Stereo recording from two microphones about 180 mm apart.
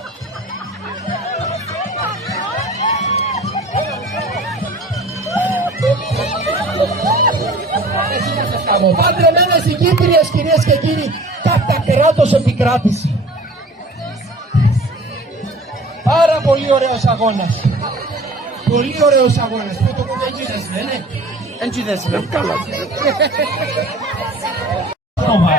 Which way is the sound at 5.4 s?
10° right (ahead or behind).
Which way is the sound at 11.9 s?
40° right (ahead or behind).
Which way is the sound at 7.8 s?
60° right (ahead or behind).